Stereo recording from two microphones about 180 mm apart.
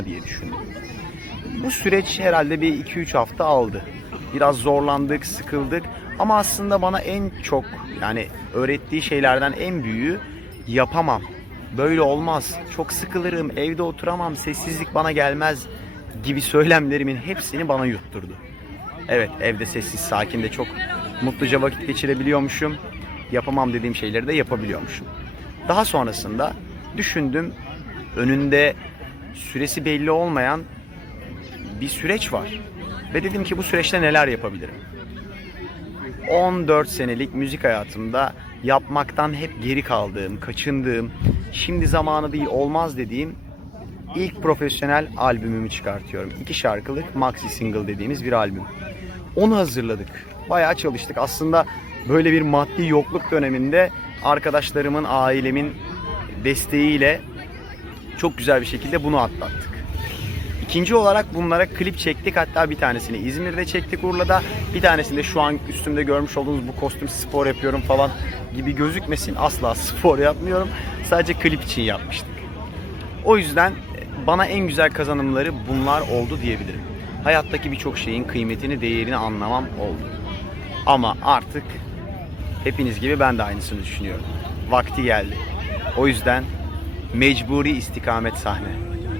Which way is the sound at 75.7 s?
20° left (ahead or behind).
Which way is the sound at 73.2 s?
5° right (ahead or behind).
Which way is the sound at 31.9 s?
5° right (ahead or behind).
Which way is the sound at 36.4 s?
5° right (ahead or behind).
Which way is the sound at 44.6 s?
5° right (ahead or behind).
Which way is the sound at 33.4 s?
5° right (ahead or behind).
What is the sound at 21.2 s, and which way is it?
A man's voice, 5° right (ahead or behind).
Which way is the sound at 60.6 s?
5° right (ahead or behind).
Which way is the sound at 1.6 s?
5° right (ahead or behind).